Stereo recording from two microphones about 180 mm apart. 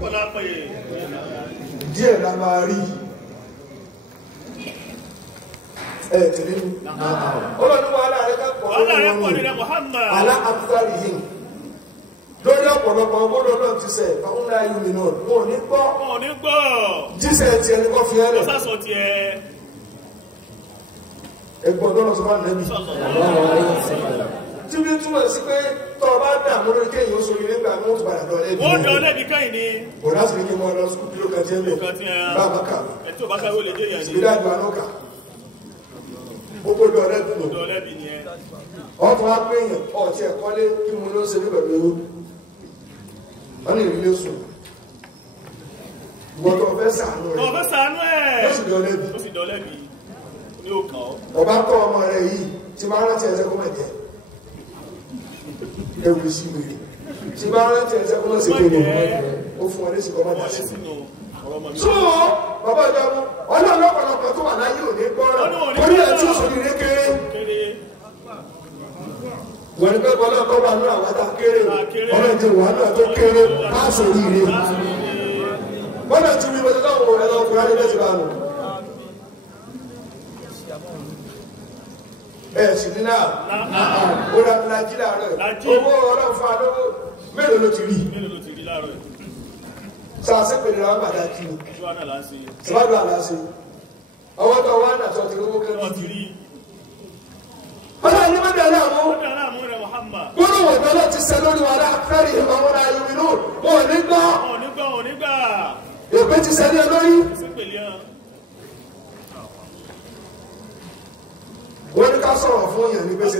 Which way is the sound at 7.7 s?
45° right (ahead or behind).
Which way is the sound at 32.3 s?
50° right (ahead or behind).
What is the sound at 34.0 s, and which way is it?
A man's voice, 45° right (ahead or behind).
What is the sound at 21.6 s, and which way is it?
A man's voice, 50° right (ahead or behind).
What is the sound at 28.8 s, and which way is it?
A man's voice, 35° right (ahead or behind).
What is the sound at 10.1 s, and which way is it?
A man's voice, 45° right (ahead or behind).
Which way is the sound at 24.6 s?
45° right (ahead or behind).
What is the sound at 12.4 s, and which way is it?
A man's voice, 45° right (ahead or behind).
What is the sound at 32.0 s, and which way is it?
Speech, 30° right (ahead or behind).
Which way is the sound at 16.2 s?
35° right (ahead or behind).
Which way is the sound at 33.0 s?
30° right (ahead or behind).